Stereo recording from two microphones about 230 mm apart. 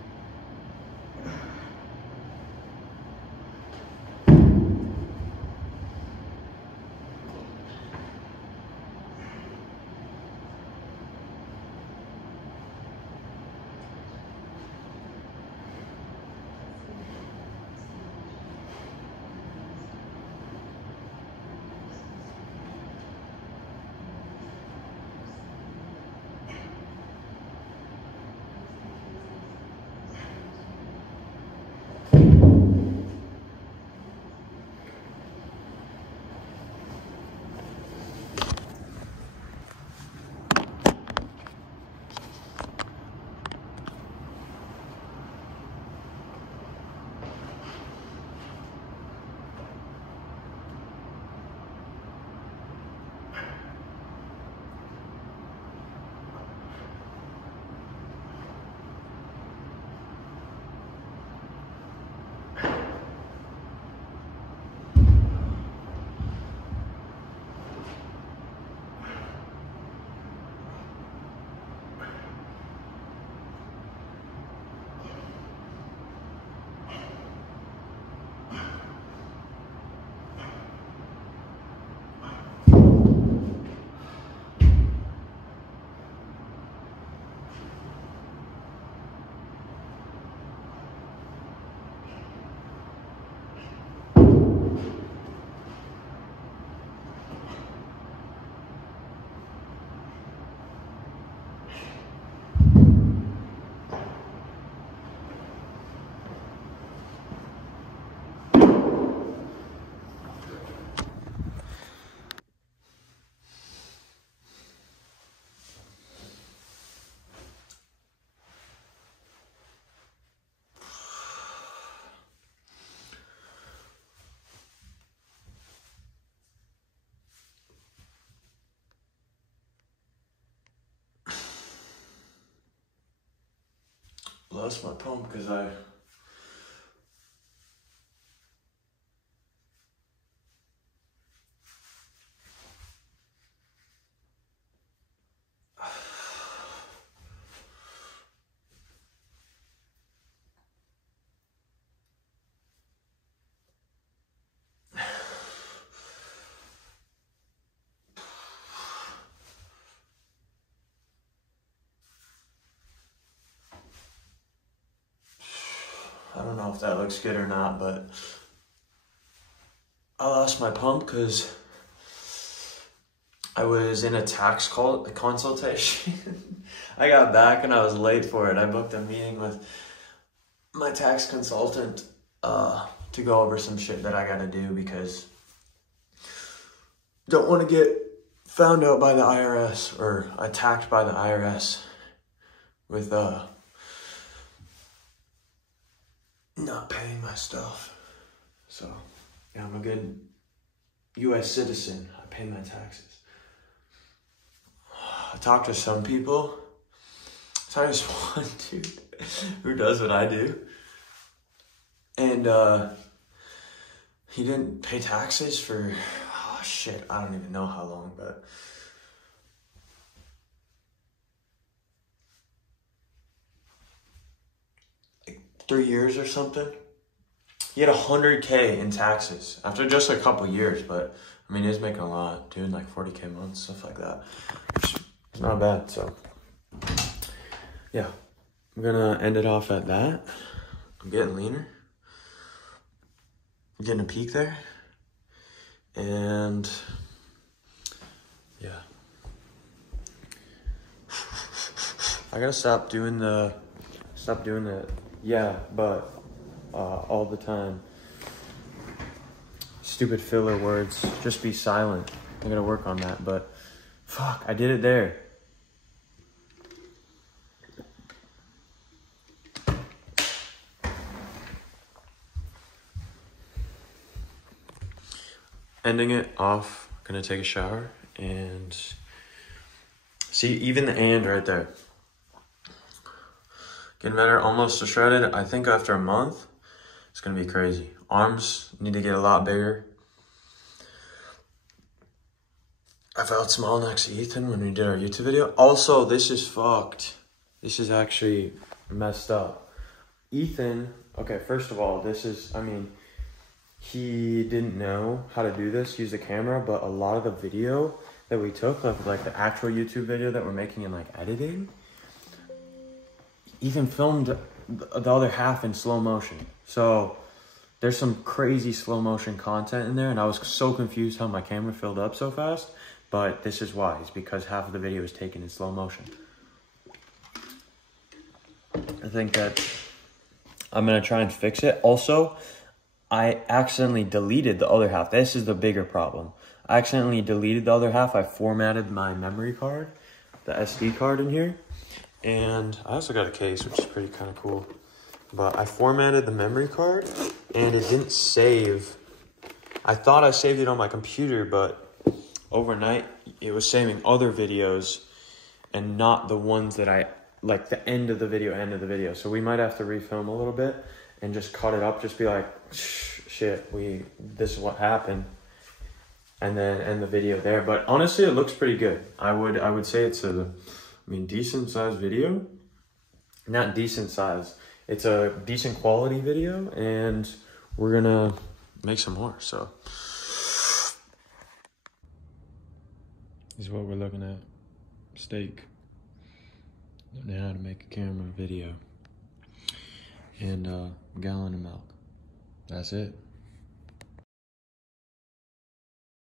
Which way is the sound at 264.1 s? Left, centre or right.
Centre.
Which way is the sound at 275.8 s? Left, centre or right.
Centre.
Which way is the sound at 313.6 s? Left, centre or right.
Centre.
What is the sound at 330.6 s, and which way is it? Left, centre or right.
Speech, centre.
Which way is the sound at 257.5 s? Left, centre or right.
Centre.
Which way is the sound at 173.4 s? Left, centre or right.
Left.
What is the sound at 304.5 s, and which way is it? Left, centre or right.
Speech, centre.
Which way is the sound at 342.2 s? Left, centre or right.
Left.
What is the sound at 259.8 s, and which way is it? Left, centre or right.
Speech, centre.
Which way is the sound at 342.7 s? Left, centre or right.
Left.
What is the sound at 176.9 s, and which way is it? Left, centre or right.
Speech, left.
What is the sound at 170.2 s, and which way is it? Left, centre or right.
Speech, left.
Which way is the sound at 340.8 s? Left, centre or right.
Centre.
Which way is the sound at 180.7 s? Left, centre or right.
Left.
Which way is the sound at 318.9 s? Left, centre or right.
Centre.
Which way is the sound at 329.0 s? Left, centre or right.
Centre.